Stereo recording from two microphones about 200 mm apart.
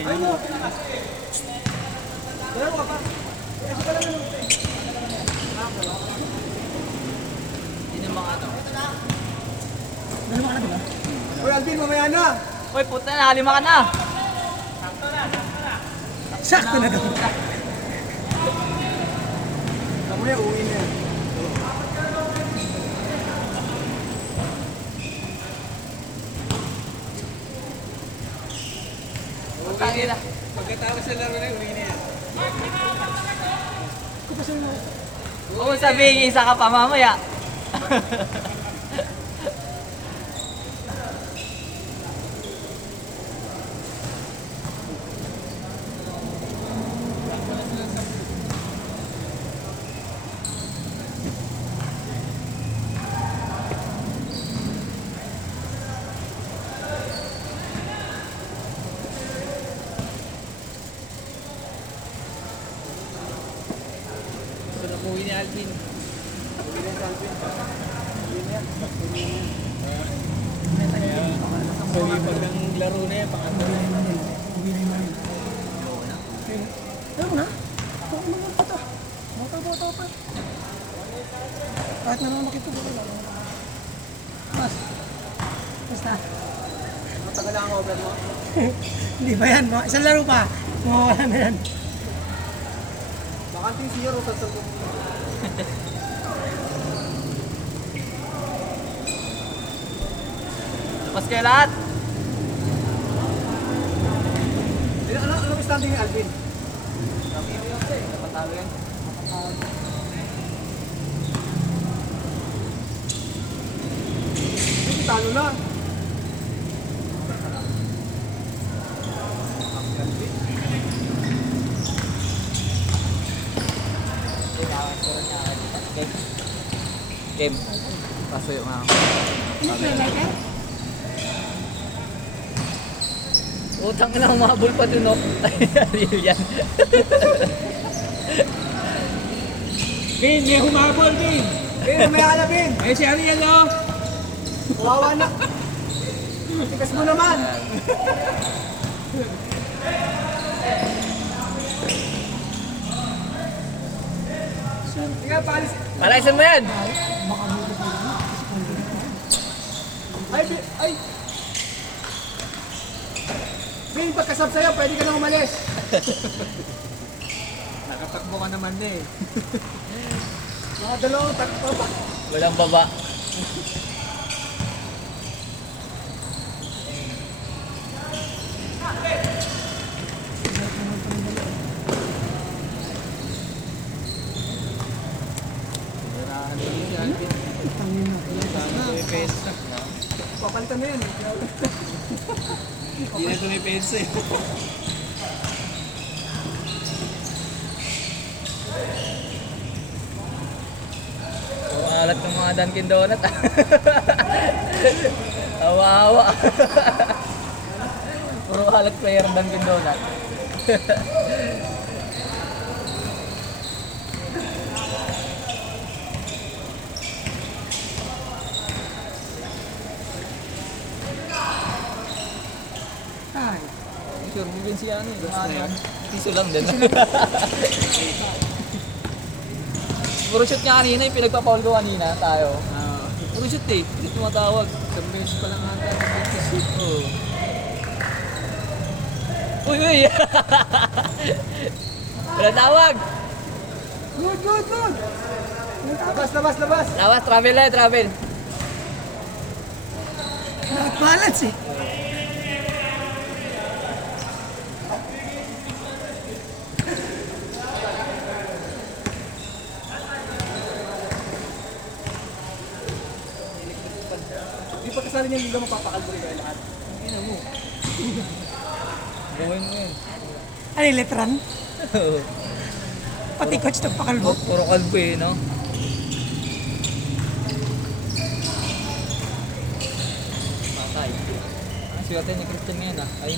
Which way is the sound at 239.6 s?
35° right (ahead or behind).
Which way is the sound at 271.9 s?
55° left (ahead or behind).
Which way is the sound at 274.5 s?
50° left (ahead or behind).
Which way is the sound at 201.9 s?
50° left (ahead or behind).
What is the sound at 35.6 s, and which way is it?
Speech, 5° left (ahead or behind).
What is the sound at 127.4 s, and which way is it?
Speech, 30° left (ahead or behind).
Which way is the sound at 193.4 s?
40° left (ahead or behind).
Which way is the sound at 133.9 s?
40° left (ahead or behind).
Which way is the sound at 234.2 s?
35° right (ahead or behind).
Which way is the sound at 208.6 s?
55° left (ahead or behind).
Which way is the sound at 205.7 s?
60° left (ahead or behind).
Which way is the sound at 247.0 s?
35° right (ahead or behind).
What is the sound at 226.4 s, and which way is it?
Speech, 30° right (ahead or behind).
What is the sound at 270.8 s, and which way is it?
Speech, 5° right (ahead or behind).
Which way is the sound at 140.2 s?
35° left (ahead or behind).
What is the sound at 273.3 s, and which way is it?
Speech, centre (ahead or behind).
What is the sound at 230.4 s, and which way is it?
Speech, 25° right (ahead or behind).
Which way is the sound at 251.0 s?
60° right (ahead or behind).